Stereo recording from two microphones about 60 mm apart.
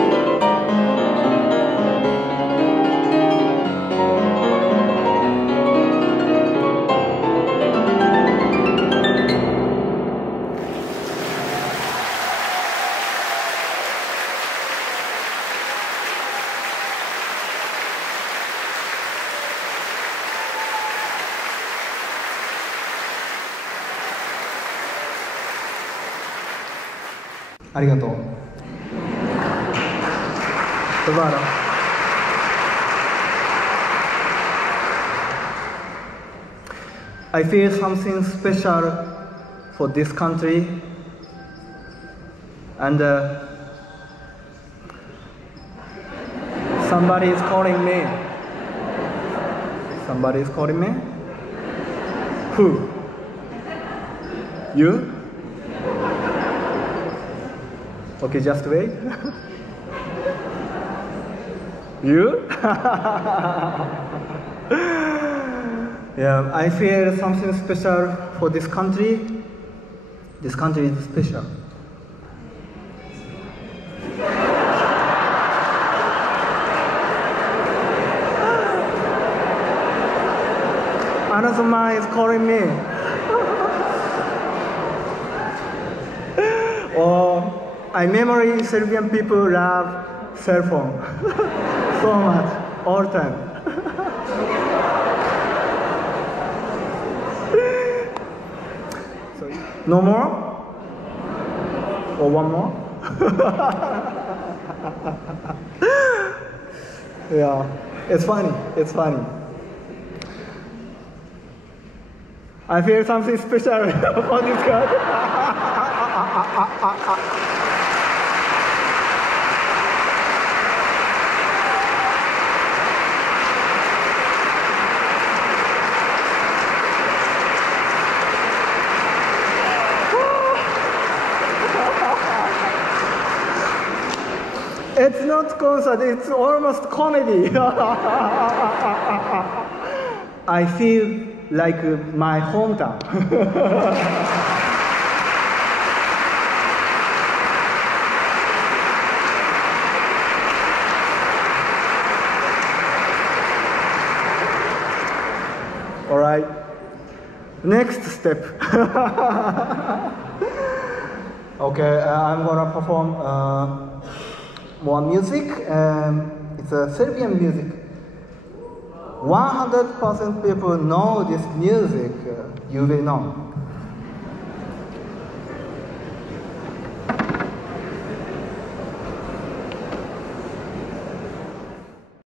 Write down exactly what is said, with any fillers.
ありがとう。トバーラ。I feel something special for this country, and uh, somebody is calling me. Somebody is calling me. Who? You? Okay, just wait. You? Yeah, I feel something special for this country. This country is special. Another man is calling me. Oh. I memory Serbian people love cell phone so much, all time. So, no more? Or one more? Yeah, it's funny, it's funny. I feel something special about this card. It's not concert, it's almost comedy. I feel like my hometown. All right, next step. Okay, uh, I'm gonna perform uh, more music. Um, it's a Serbian music. one hundred percent people know this music. Uh, you will know.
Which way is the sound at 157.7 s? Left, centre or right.
Centre.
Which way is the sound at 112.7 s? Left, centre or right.
Right.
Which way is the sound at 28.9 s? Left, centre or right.
Centre.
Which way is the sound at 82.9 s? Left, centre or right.
Centre.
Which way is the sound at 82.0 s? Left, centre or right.
Centre.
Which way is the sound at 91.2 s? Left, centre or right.
Centre.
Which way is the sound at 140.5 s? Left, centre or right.
Right.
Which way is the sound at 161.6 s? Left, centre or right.
Centre.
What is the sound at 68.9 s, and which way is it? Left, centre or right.
A man's voice, right.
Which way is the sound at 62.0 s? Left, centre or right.
Right.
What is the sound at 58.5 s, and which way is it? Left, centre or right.
Chuckle, centre.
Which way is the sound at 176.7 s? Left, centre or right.
Centre.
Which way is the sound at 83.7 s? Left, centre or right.
Centre.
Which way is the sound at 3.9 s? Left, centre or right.
Left.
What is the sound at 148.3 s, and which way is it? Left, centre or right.
Applause, centre.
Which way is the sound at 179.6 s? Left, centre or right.
Centre.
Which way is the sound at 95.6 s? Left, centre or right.
Centre.